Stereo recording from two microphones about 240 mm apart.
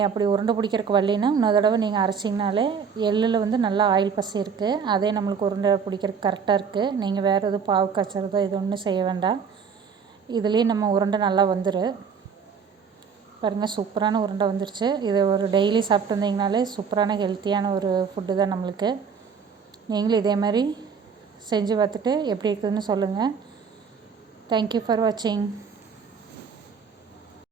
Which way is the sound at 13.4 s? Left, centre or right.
Centre.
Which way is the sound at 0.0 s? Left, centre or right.
Centre.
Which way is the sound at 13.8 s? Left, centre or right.
Centre.